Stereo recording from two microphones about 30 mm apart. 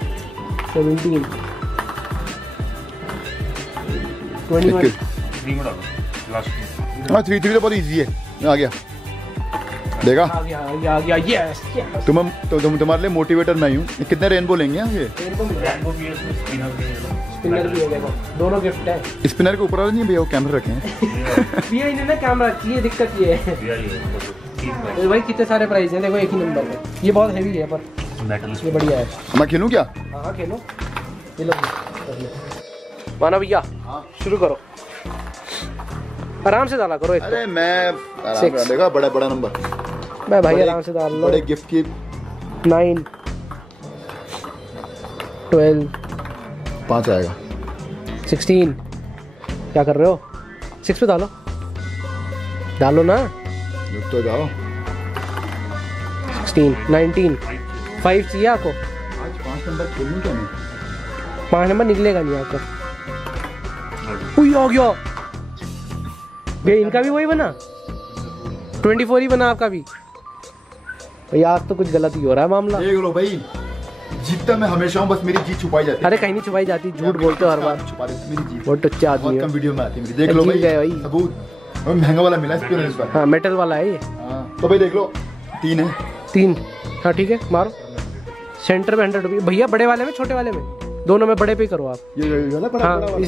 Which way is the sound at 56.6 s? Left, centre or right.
Centre.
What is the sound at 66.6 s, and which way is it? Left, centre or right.
Speech, right.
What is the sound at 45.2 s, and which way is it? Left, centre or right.
Music, centre.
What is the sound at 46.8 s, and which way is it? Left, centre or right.
Speech, left.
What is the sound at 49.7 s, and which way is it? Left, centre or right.
Speech, right.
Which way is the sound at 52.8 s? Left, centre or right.
Right.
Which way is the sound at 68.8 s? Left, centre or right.
Right.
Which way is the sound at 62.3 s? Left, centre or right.
Centre.